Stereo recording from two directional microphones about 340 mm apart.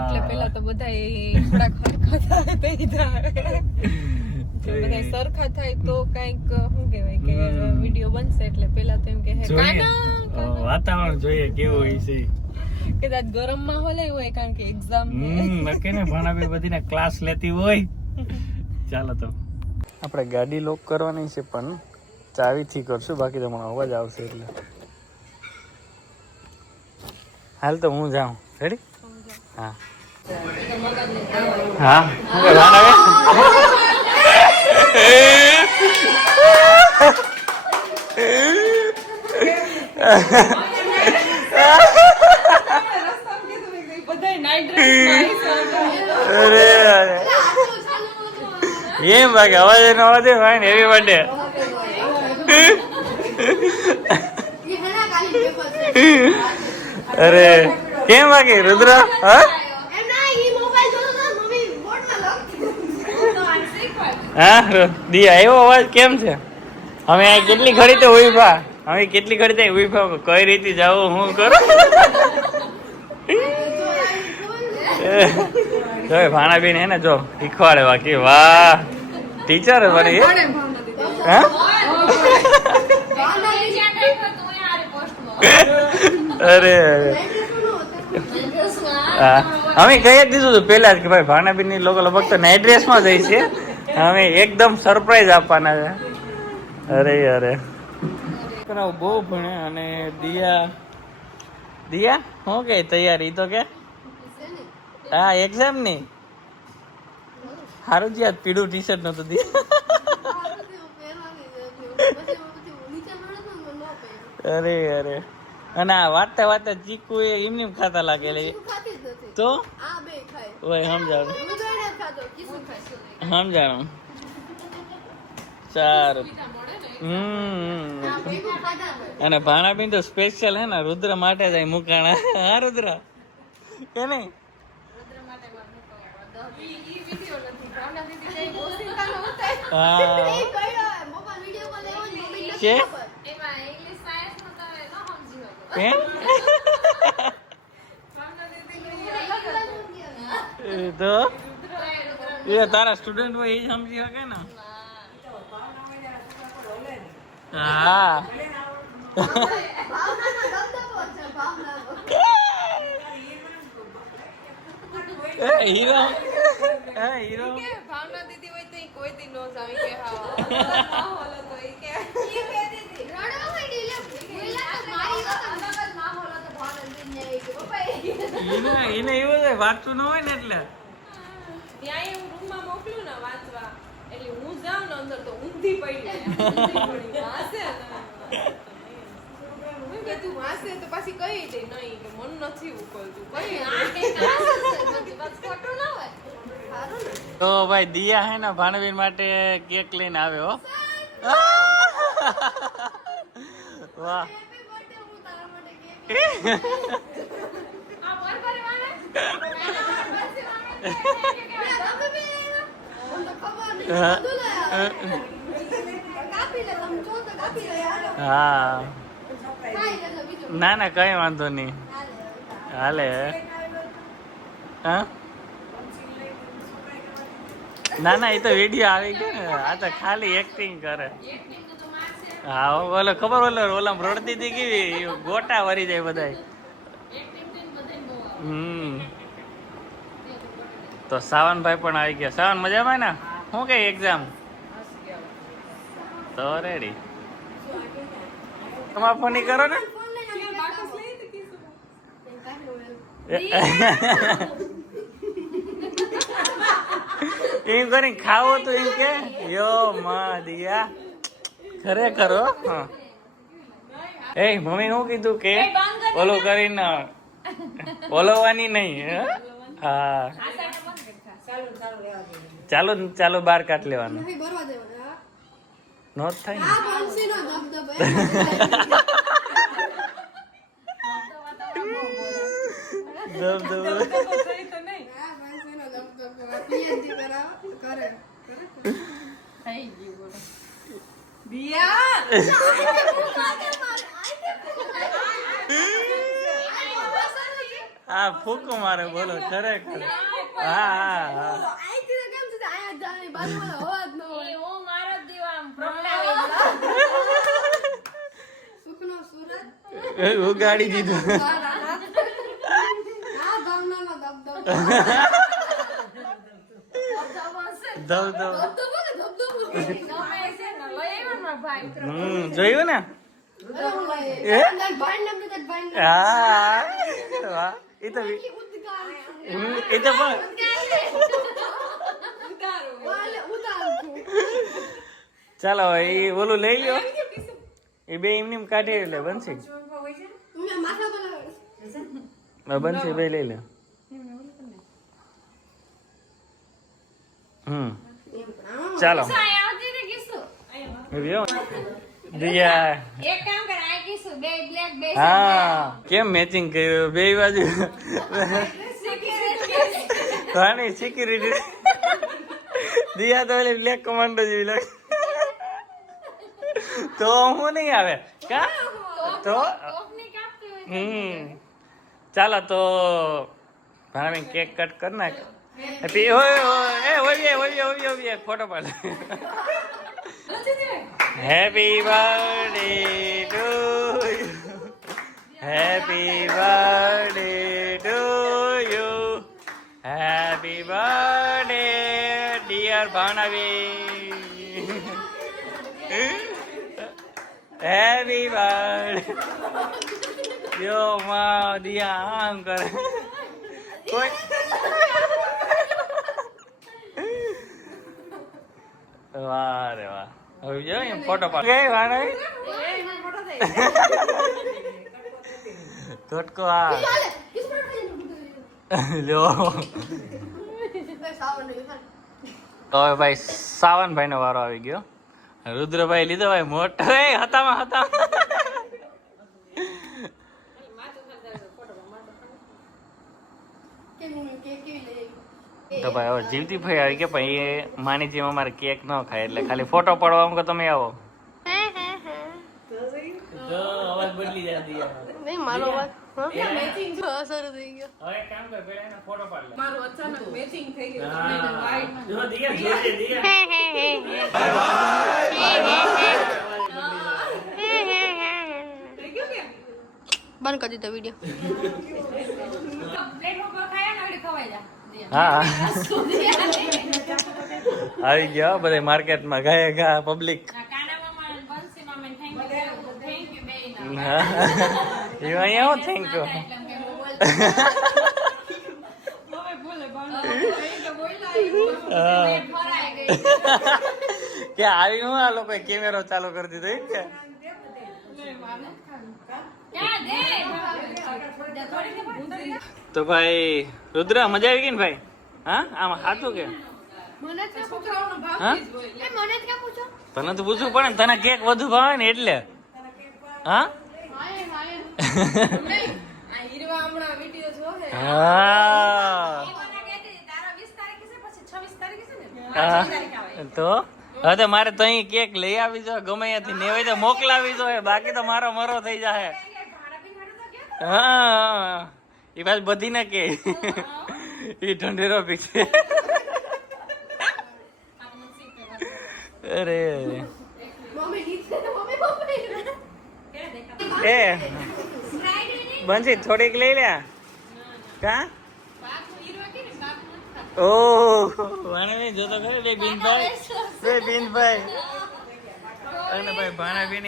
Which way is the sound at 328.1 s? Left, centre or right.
Centre.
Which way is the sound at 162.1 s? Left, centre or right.
Centre.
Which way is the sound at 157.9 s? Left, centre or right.
Centre.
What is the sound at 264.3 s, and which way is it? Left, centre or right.
A man's voice, centre.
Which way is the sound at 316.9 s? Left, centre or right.
Centre.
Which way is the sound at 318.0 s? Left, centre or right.
Centre.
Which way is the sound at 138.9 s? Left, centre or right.
Centre.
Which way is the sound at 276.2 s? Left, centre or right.
Centre.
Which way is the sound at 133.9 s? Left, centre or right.
Centre.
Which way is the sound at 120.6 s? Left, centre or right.
Centre.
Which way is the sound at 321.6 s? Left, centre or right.
Centre.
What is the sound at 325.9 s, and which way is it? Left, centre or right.
Speech, centre.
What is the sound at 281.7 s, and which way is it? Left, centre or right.
Baby cry, centre.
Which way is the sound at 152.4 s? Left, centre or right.
Centre.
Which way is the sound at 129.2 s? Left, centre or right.
Centre.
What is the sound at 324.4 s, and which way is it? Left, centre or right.
Speech, centre.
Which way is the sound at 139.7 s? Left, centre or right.
Centre.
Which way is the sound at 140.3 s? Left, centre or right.
Centre.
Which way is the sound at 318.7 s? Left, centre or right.
Centre.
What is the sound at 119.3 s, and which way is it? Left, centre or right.
Speech, centre.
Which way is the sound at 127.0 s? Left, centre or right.
Centre.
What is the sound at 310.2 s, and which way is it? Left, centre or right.
Speech, centre.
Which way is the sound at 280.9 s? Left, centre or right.
Centre.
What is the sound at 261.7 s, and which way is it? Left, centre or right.
Speech, centre.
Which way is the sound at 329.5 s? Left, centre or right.
Centre.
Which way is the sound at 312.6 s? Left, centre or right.
Centre.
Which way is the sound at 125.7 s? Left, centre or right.
Centre.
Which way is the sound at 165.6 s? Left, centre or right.
Centre.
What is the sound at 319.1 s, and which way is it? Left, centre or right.
Chuckle, left.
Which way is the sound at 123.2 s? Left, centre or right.
Centre.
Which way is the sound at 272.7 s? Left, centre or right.
Centre.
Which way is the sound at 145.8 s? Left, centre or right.
Left.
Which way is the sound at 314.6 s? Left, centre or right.
Centre.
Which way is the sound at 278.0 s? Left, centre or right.
Centre.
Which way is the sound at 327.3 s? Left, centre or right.
Centre.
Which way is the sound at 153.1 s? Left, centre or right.
Centre.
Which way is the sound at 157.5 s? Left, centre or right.
Centre.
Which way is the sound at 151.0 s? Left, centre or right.
Centre.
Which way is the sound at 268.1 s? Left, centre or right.
Centre.